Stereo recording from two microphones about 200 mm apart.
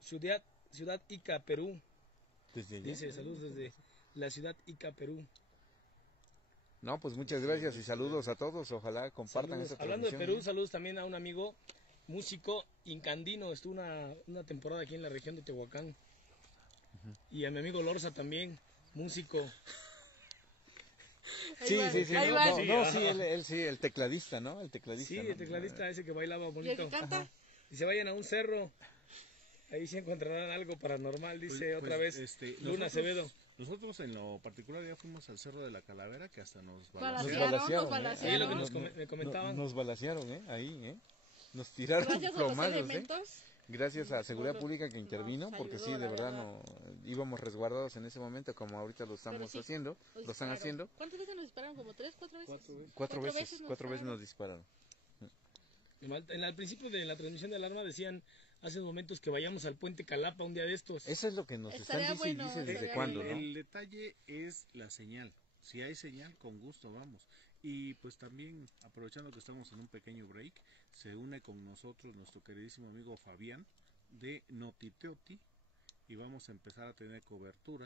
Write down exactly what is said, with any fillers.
Ciudad, ciudad Ica, Perú. Desde Dice, saludos desde la ciudad Ica, Perú. No, pues muchas gracias y saludos a todos. Ojalá compartan saludos. Esta Hablando de Perú, saludos también a un amigo músico incandino. Estuvo una, una temporada aquí en la región de Tehuacán. Uh-huh. Y a mi amigo Lorza también, músico. Sí, sí, sí, no, no, no, sí, él, él sí, el tecladista, ¿no? El tecladista. Sí, el tecladista, ¿no? Ese que bailaba bonito. ¿Y el que canta? Y se vayan a un cerro. Ahí sí encontrarán algo paranormal, dice pues, otra pues, vez este, Luna nosotros, Acevedo. Nosotros en lo particular ya fuimos al Cerro de la Calavera, que hasta nos balacearon. Nos balacearon, nos balacearon. ¿eh? Ahí lo que nos, nos me comentaban. Nos, nos balacearon, ¿eh? Ahí, ¿eh? Nos tiraron plomados, ¿eh? Gracias a Seguridad Pública que intervino, porque sí, de verdad no íbamos resguardados en ese momento, como ahorita lo estamos sí, haciendo, lo están haciendo. ¿Cuántas veces nos dispararon? ¿Como tres, cuatro veces? Cuatro veces, cuatro veces, veces, nos, cuatro veces nos dispararon. En al principio de la transmisión de alarma decían hace momentos que vayamos al puente Calapa un día de estos. Eso es lo que nos estaría están diciendo bueno, dice desde cuándo, ¿no? El detalle es la señal. Si hay señal, con gusto vamos. Y pues también, aprovechando que estamos en un pequeño break, se une con nosotros nuestro queridísimo amigo Fabián de Notiteoti y vamos a empezar a tener cobertura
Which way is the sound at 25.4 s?
60° left (ahead or behind).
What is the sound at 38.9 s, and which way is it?
Speech, 60° left (ahead or behind).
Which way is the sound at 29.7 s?
50° left (ahead or behind).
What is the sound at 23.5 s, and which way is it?
Speech, 15° left (ahead or behind).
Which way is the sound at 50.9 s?
35° right (ahead or behind).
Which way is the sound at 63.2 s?
55° right (ahead or behind).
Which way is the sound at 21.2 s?
25° right (ahead or behind).